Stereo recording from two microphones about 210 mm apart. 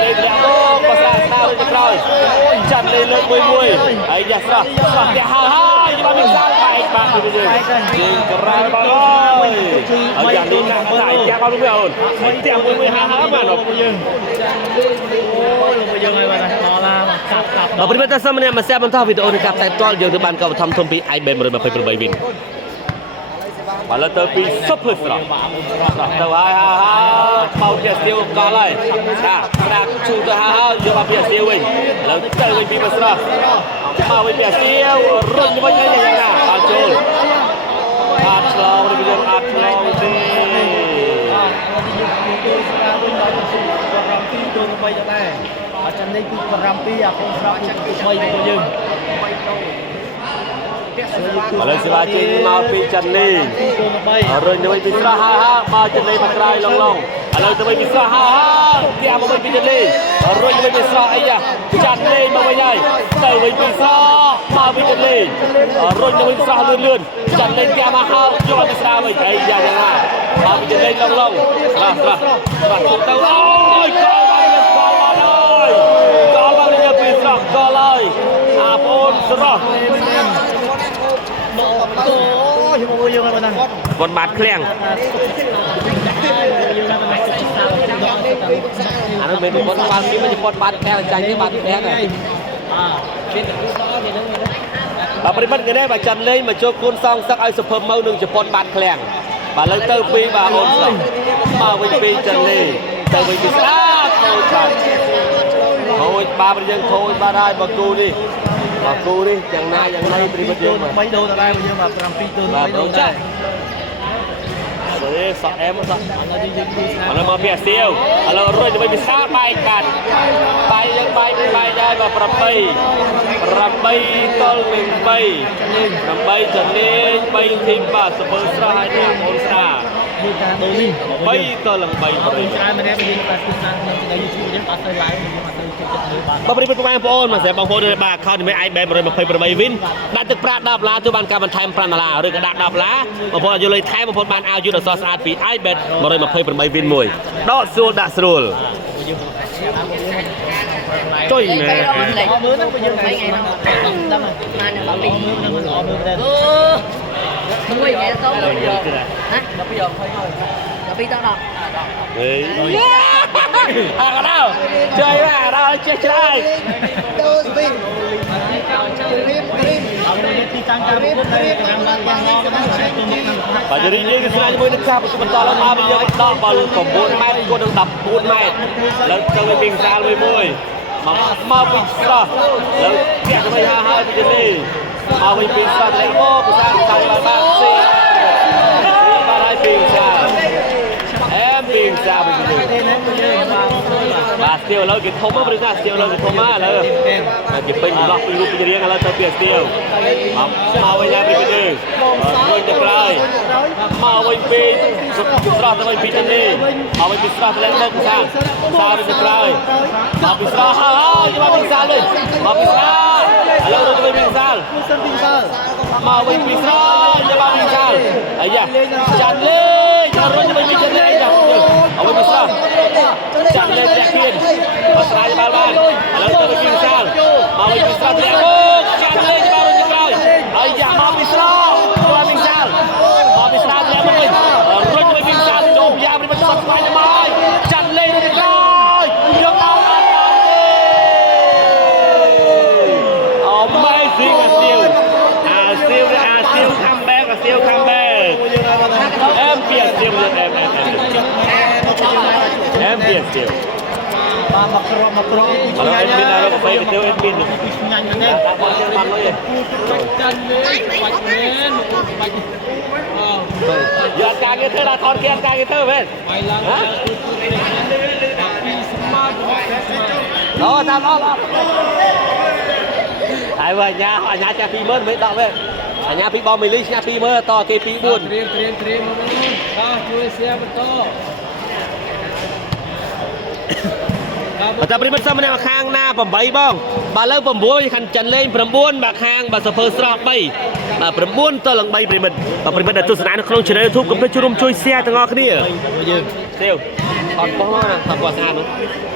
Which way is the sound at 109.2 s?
25° right (ahead or behind).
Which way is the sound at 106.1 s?
20° right (ahead or behind).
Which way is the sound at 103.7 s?
20° right (ahead or behind).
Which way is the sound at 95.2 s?
20° right (ahead or behind).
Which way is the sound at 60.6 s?
20° right (ahead or behind).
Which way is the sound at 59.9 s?
45° right (ahead or behind).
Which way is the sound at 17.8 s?
15° right (ahead or behind).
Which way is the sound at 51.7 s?
25° right (ahead or behind).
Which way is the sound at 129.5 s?
30° right (ahead or behind).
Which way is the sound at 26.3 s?
25° right (ahead or behind).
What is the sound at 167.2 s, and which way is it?
Speech, 45° right (ahead or behind).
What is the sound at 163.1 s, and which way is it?
Snicker, 25° right (ahead or behind).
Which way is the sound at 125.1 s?
25° right (ahead or behind).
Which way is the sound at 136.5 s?
15° right (ahead or behind).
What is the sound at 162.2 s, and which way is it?
Speech, 30° right (ahead or behind).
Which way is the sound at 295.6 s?
60° left (ahead or behind).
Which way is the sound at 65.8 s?
20° right (ahead or behind).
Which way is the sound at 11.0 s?
25° right (ahead or behind).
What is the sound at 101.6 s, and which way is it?
Speech, 20° right (ahead or behind).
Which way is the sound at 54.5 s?
20° right (ahead or behind).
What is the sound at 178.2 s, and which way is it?
Speech, 25° right (ahead or behind).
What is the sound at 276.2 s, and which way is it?
A man's voice, 20° right (ahead or behind).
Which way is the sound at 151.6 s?
20° left (ahead or behind).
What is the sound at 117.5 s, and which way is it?
Speech, 25° right (ahead or behind).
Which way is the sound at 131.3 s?
30° right (ahead or behind).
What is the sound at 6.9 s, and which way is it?
A man's voice, 25° right (ahead or behind).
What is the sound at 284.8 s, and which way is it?
A man's voice, 20° right (ahead or behind).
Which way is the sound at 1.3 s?
20° right (ahead or behind).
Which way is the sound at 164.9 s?
25° right (ahead or behind).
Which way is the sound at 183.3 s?
25° right (ahead or behind).